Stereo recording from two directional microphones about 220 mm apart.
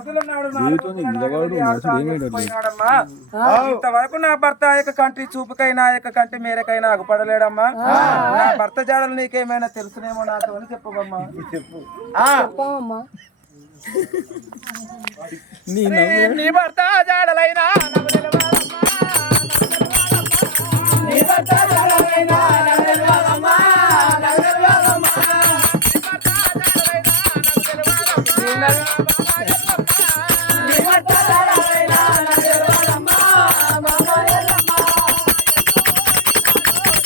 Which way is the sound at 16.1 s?
10° left (ahead or behind).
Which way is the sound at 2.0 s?
25° left (ahead or behind).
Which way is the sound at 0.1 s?
15° left (ahead or behind).